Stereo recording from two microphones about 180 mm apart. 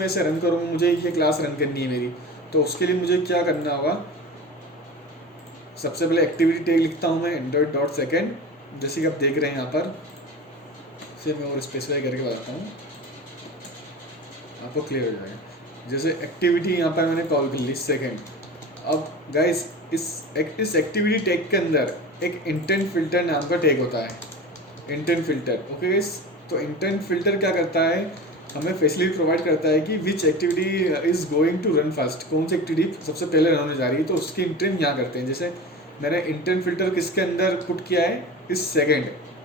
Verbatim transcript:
ऐसे रन करूँ, मुझे ये क्लास रन करनी है मेरी, तो उसके लिए मुझे क्या करना होगा, सबसे पहले एक्टिविटी टैग लिखता हूँ मैं एंड्रॉइड डॉट सेकेंड, जैसे कि आप देख रहे हैं यहाँ पर, इसे मैं और स्पेसिफाई करके बताता हूँ, आपको क्लियर हो जाएगा। जैसे एक्टिविटी यहाँ पर मैंने कॉल कर ली सेकेंड। अब गाइस इस इस एक्टिविटी टैग के अंदर एक इंटेंट फिल्टर नाम का टैग होता है, इंटेंट फिल्टर। ओके गाइस, तो इंटेंट फिल्टर क्या करता है, हमें फैसिलिटी प्रोवाइड करता है कि विच activity is going to run first, कौन सी एक्टिविटी सबसे पहले रन होने जा रही है, तो उसकी इंटेंट यहाँ करते हैं। जैसे मैंने इंटेंट फिल्टर किसके अंदर पुट किया है, इस सेकेंड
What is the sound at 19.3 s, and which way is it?
Speech, 60° left (ahead or behind).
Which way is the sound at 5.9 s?
60° left (ahead or behind).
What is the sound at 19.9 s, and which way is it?
Speech, 65° left (ahead or behind).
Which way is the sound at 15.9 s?
60° left (ahead or behind).